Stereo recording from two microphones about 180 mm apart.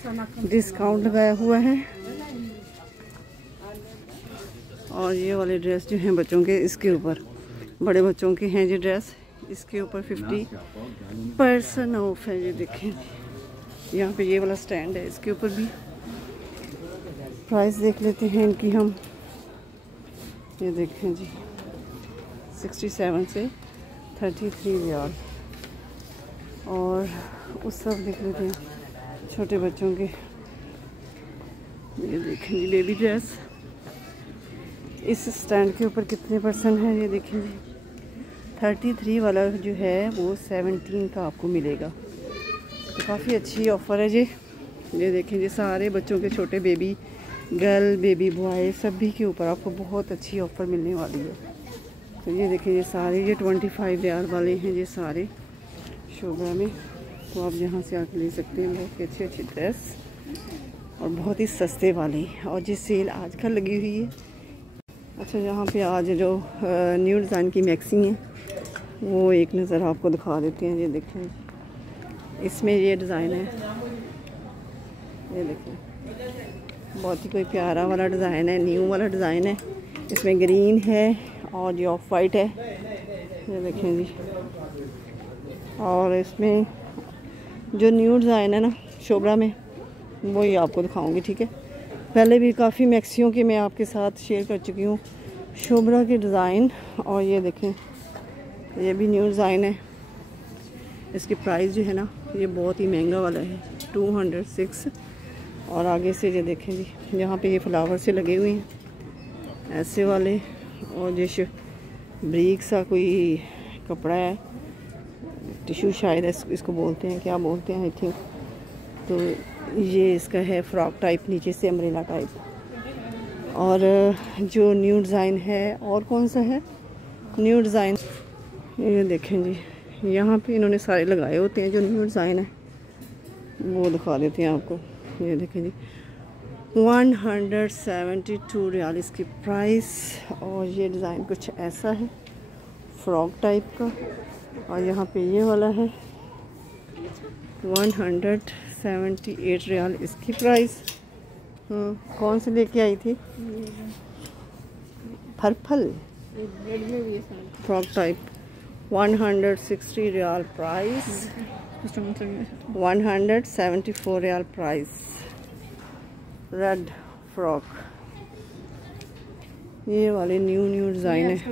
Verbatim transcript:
Discount लगाया हुआ है। और ये वाले ड्रेस जो हैं बच्चों के, इसके ऊपर बड़े बच्चों के हैं ये ड्रेस, इसके ऊपर फिफ्टी परसेंट ऑफ है। ये देखें यहाँ पे ये वाला स्टैंड है, इसके ऊपर भी प्राइस देख लेते हैं इनकी हम। ये देखें जी सिक्सटी सेवन से थर्टी थ्री रियाल। और उस सब देख लेते हैं छोटे बच्चों के। ये देखें जी बेबी ड्रेस, इस स्टैंड के ऊपर कितने परसेंट है ये देखें जी। थर्टी थ्री वाला जो है वो सेवनटीन का आपको मिलेगा, तो काफ़ी अच्छी ऑफ़र है जी। ये देखें जी सारे बच्चों के, छोटे बेबी गर्ल बेबी बॉय सभी के ऊपर आपको बहुत अच्छी ऑफ़र मिलने वाली है। तो ये देखें ये सारे ये ट्वेंटी फाइव रियाल वाले हैं ये सारे शोभा में, तो आप यहाँ से आके ले सकते हैं बहुत ही अच्छी अच्छी ड्रेस और बहुत ही सस्ते वाले। और ये सेल आजकल लगी हुई है। अच्छा यहाँ पे आज जो न्यू डिज़ाइन की मैक्सी हैं वो एक नज़र आपको दिखा देते हैं। ये देखें इसमें ये डिज़ाइन है, ये देखें बहुत ही कोई प्यारा वाला डिज़ाइन है, न्यू वाला डिज़ाइन है। इसमें ग्रीन है और ये ऑफ वाइट है, ये देखें जी। और इसमें जो न्यू डिज़ाइन है ना शोभा में वो ही आपको दिखाऊंगी, ठीक है। पहले भी काफ़ी मैक्सियों के मैं आपके साथ शेयर कर चुकी हूँ शोभा के डिज़ाइन। और ये देखें ये भी न्यू डिज़ाइन है। इसकी प्राइस जो है ना ये बहुत ही महंगा वाला है, टू हंड्रेड सिक्स। और आगे से ये देखें जी यहाँ पे ये फ्लावर से लगे हुए हैं ऐसे वाले। और ये ब्रीक सा कोई कपड़ा है, टिशू शायद इसको बोलते हैं, क्या बोलते हैं आई थिंक। तो ये इसका है फ्रॉक टाइप, नीचे से अम्ब्रेला टाइप। और जो न्यू डिज़ाइन है, और कौन सा है न्यू डिज़ाइन, ये देखें जी यहाँ पे इन्होंने सारे लगाए होते हैं। जो न्यू डिज़ाइन है वो दिखा देते हैं आपको। ये देखें जी one hundred seventy two riyal इसकी प्राइस। और ये डिज़ाइन कुछ ऐसा है फ्रॉक टाइप का। और यहाँ पे ये वाला है one hundred seventy eight riyal इसकी प्राइस। कौन से लेके आई थी? Purple frock type, one hundred sixty riyal price, one hundred seventy four riyal price. Red frock, ये वाले न्यू न्यू डिज़ाइन है।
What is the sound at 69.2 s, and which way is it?
Speech, 5° left (ahead or behind).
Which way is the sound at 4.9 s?
Centre (ahead or behind).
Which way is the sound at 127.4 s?
5° left (ahead or behind).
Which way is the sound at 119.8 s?
Centre (ahead or behind).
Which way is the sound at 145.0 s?
10° left (ahead or behind).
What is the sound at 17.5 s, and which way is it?
Speech, 15° right (ahead or behind).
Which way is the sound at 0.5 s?
15° right (ahead or behind).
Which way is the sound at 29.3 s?
10° right (ahead or behind).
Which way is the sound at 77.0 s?
Centre (ahead or behind).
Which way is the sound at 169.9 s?
10° right (ahead or behind).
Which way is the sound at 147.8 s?
5° right (ahead or behind).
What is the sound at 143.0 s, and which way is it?
Speech, centre (ahead or behind).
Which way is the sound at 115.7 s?
5° right (ahead or behind).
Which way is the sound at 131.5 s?
20° left (ahead or behind).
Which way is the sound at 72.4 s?
Centre (ahead or behind).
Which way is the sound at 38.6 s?
5° right (ahead or behind).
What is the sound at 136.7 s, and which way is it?
Speech, centre (ahead or behind).